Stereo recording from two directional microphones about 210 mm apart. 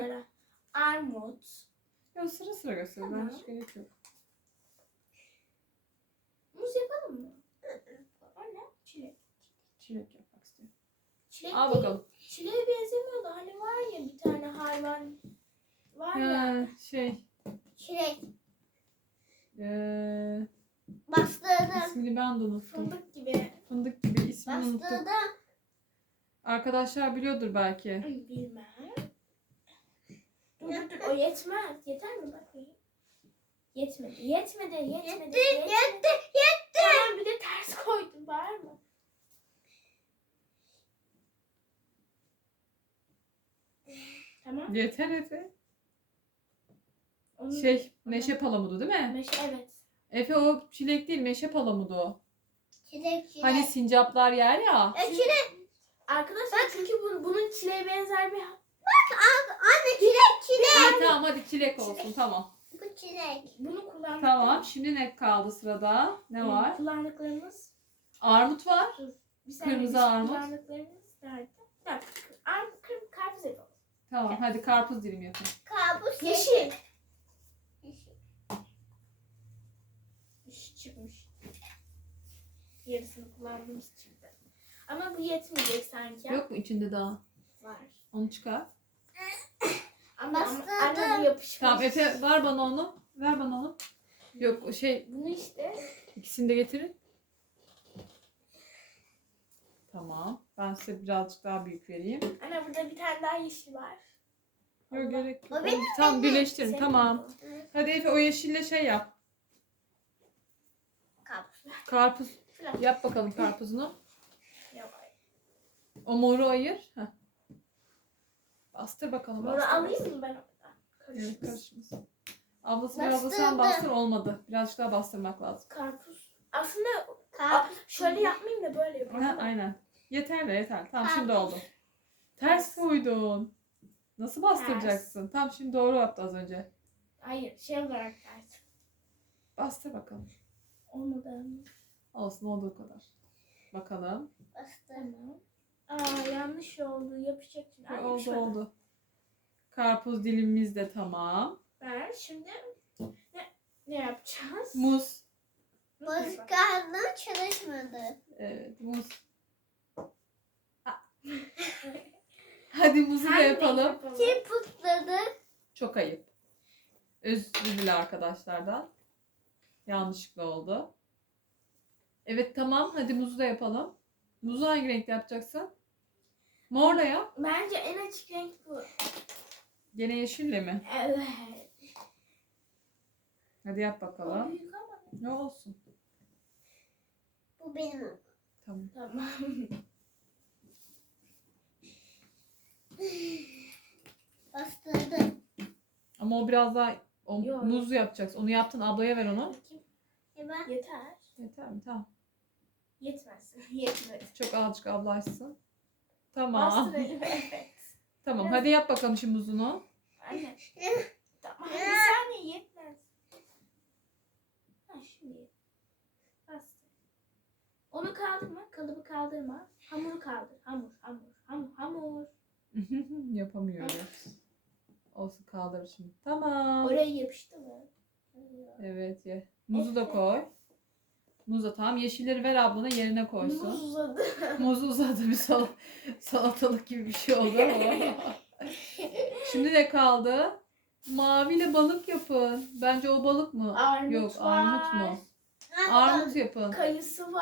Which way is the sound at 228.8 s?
45° right (ahead or behind).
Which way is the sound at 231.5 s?
45° right (ahead or behind).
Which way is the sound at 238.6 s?
45° right (ahead or behind).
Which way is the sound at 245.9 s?
50° right (ahead or behind).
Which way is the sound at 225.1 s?
45° right (ahead or behind).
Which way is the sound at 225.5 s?
45° right (ahead or behind).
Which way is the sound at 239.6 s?
45° right (ahead or behind).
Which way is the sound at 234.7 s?
45° right (ahead or behind).